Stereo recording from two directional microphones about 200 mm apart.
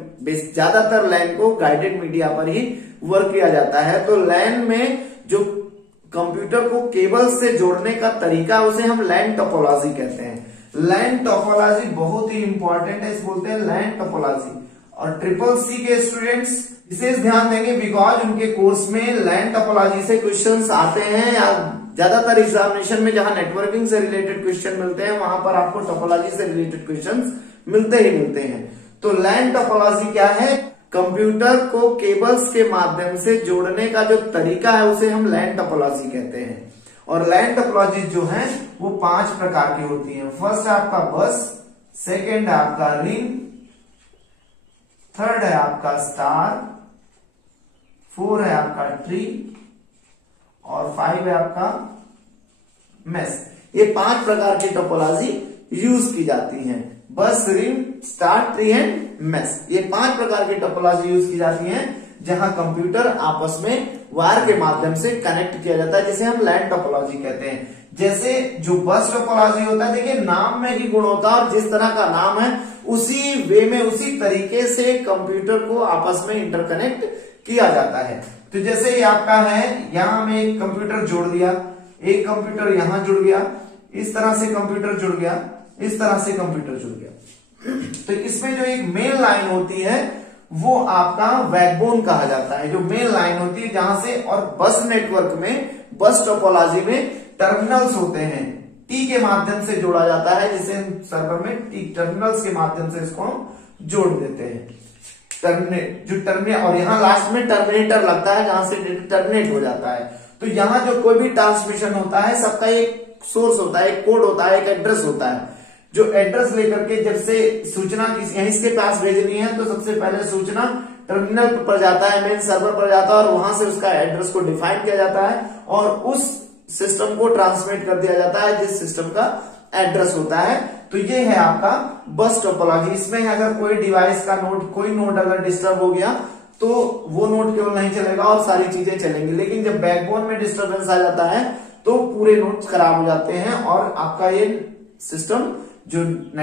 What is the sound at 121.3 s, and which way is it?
A man's voice, 15° right (ahead or behind).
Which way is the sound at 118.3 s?
10° right (ahead or behind).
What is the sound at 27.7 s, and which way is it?
Speech, 15° right (ahead or behind).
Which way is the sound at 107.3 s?
15° right (ahead or behind).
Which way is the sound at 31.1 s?
10° right (ahead or behind).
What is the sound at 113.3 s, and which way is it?
A man's voice, 15° right (ahead or behind).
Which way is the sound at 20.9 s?
15° right (ahead or behind).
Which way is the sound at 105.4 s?
10° right (ahead or behind).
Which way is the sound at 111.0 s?
15° right (ahead or behind).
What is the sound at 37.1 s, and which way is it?
Speech, 10° right (ahead or behind).